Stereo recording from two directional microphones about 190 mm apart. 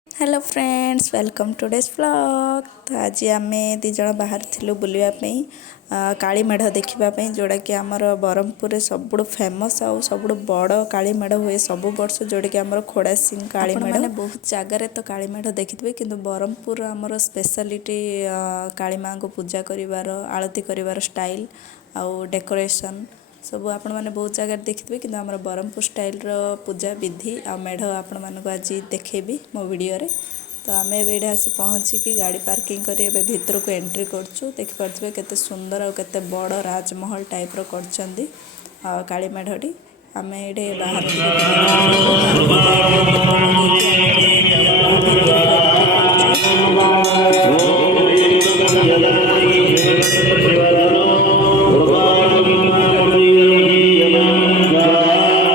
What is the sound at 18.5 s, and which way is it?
Speech, 40° left (ahead or behind).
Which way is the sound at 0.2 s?
45° left (ahead or behind).